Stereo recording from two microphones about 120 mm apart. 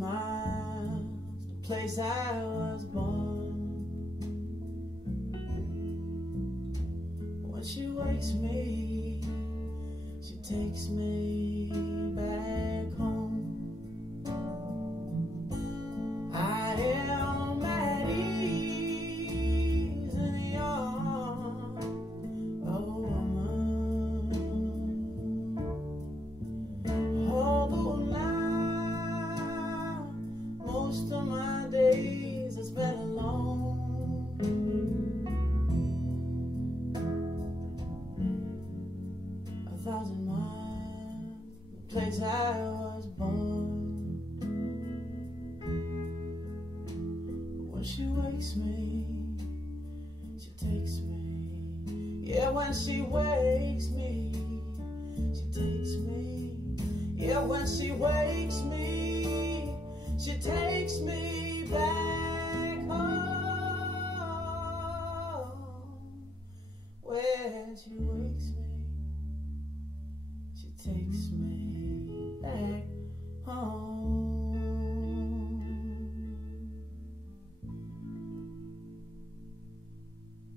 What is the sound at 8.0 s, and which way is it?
Music, 30° right (ahead or behind).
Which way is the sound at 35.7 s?
35° right (ahead or behind).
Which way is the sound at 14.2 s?
35° right (ahead or behind).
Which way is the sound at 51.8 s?
35° right (ahead or behind).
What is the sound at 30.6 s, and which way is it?
Music, 35° right (ahead or behind).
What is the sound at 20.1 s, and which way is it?
Music, 30° right (ahead or behind).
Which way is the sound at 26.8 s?
30° right (ahead or behind).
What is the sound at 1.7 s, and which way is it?
Music, 35° right (ahead or behind).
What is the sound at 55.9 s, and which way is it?
Music, 35° right (ahead or behind).